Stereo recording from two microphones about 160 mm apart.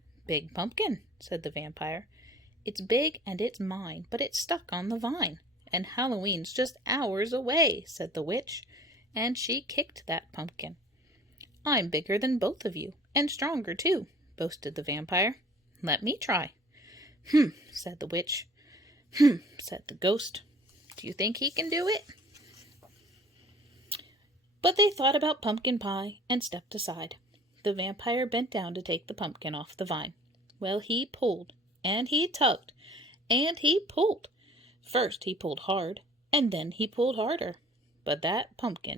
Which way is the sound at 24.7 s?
20° right (ahead or behind).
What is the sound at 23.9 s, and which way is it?
Scissors, 35° right (ahead or behind).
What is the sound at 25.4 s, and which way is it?
Speech, 35° right (ahead or behind).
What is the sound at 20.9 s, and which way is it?
Speech, 20° right (ahead or behind).